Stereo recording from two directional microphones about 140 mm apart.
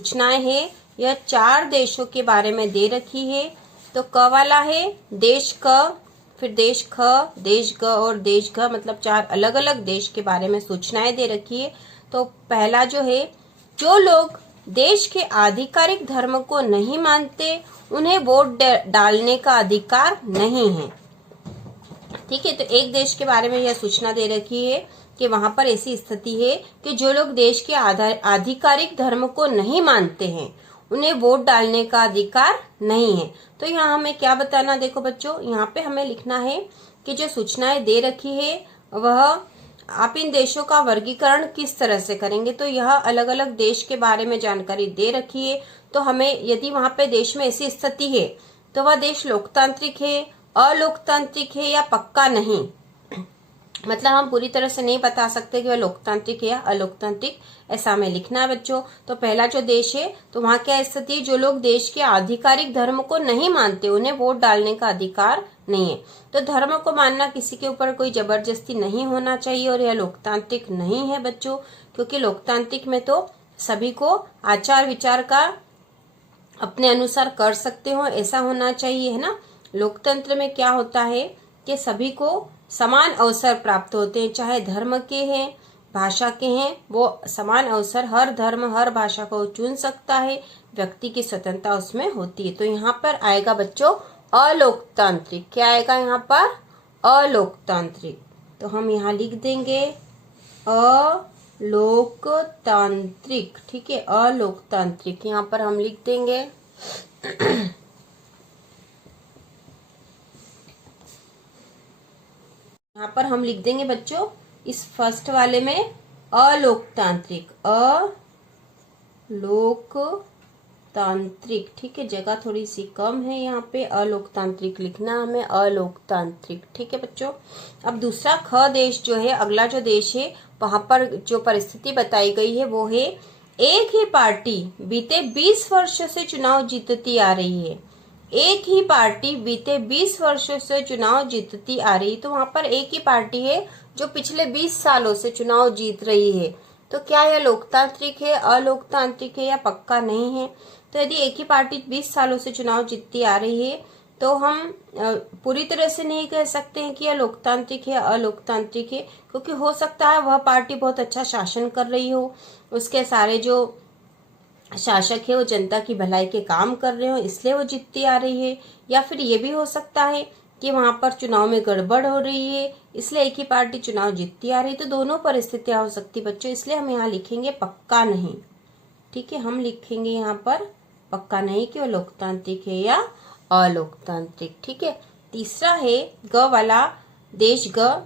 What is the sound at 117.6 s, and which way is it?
Speech, 60° right (ahead or behind).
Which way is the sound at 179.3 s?
40° right (ahead or behind).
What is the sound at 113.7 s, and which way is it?
Speech, 65° right (ahead or behind).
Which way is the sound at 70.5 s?
30° right (ahead or behind).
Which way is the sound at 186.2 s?
40° right (ahead or behind).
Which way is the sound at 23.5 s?
35° right (ahead or behind).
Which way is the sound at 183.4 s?
35° right (ahead or behind).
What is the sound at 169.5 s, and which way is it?
A woman's voice, 35° right (ahead or behind).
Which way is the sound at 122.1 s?
65° right (ahead or behind).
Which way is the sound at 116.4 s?
55° right (ahead or behind).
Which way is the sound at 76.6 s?
35° right (ahead or behind).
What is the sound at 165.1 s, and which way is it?
A woman's voice, 35° right (ahead or behind).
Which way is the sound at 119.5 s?
70° right (ahead or behind).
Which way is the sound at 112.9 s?
40° right (ahead or behind).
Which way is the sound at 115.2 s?
35° right (ahead or behind).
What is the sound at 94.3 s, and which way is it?
A woman's voice, 30° right (ahead or behind).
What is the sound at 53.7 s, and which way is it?
Speech, 35° right (ahead or behind).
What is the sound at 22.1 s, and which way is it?
A woman's voice, 35° right (ahead or behind).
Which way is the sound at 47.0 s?
35° right (ahead or behind).